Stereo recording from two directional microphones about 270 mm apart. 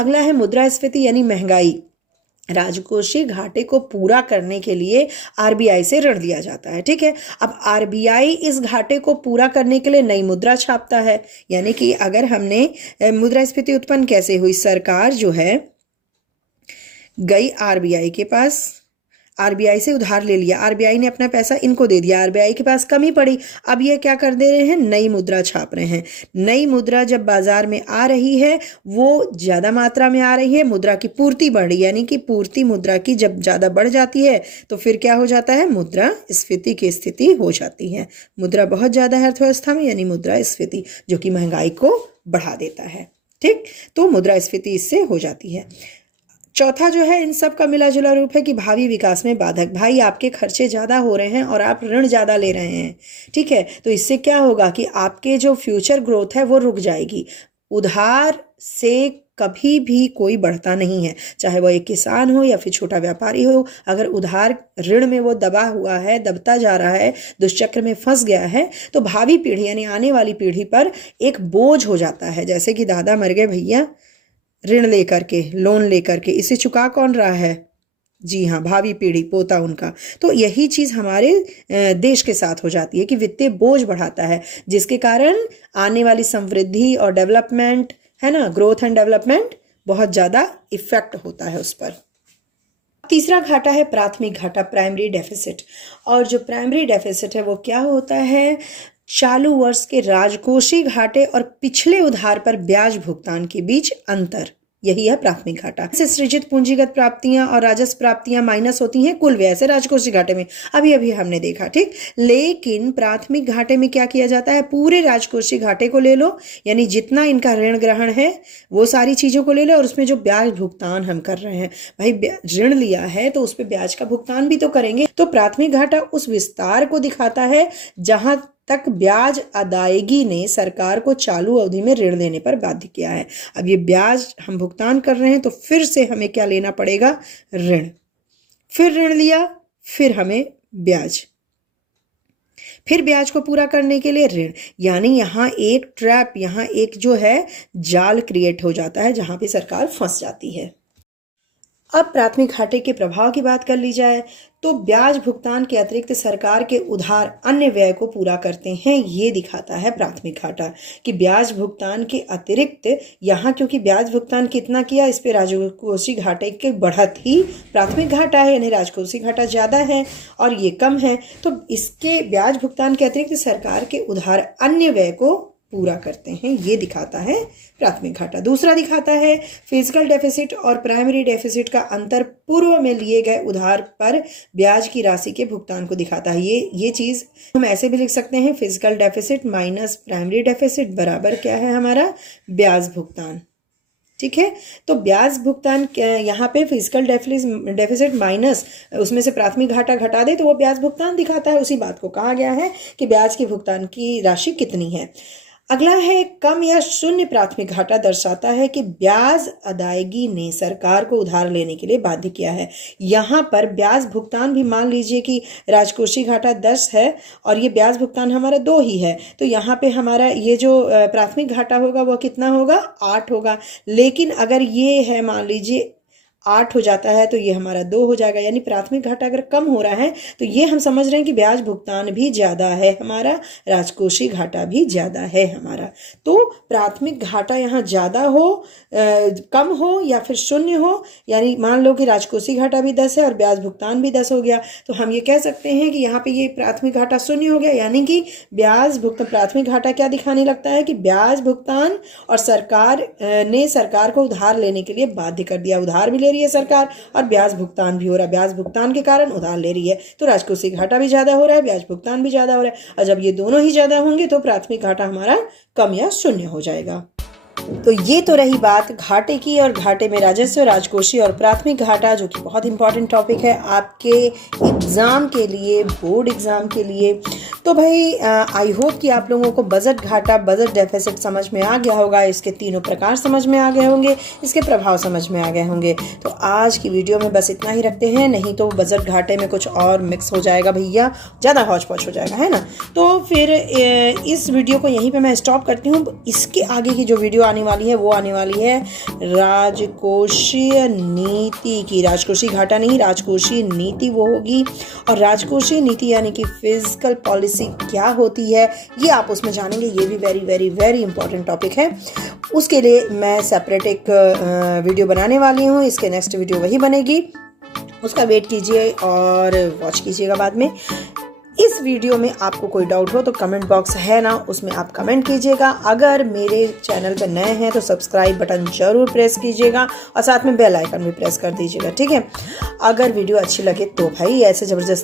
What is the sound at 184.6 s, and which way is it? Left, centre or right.
Speech, right.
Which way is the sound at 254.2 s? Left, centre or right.
Right.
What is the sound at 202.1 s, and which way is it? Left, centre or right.
Speech, centre.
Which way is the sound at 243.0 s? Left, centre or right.
Right.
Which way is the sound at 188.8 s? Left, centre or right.
Right.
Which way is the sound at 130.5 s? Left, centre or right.
Right.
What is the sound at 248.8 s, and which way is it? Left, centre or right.
Speech, right.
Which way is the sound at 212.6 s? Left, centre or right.
Right.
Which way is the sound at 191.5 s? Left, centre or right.
Right.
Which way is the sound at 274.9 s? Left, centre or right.
Centre.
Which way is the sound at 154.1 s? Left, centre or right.
Right.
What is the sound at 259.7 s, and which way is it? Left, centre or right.
Speech, right.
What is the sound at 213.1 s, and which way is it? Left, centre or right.
Speech, right.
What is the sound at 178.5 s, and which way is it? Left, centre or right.
Speech, right.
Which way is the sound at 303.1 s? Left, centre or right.
Right.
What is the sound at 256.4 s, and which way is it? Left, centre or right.
Speech, right.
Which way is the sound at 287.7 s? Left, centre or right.
Centre.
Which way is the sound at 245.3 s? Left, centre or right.
Right.